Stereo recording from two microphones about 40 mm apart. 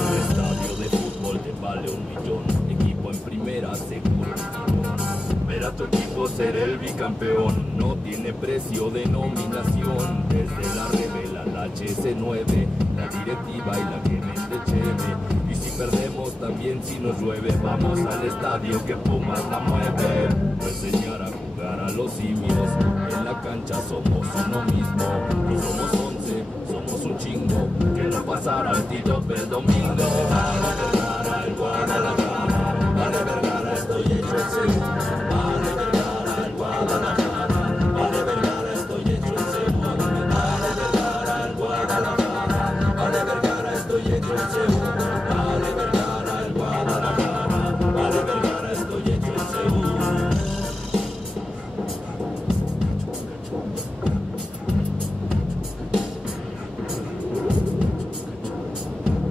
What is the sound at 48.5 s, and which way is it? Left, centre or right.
Music, centre.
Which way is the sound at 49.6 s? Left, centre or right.
Right.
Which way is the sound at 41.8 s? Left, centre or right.
Centre.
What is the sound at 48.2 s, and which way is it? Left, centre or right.
Music, right.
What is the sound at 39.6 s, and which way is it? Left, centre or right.
Music, centre.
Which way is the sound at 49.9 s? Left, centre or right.
Centre.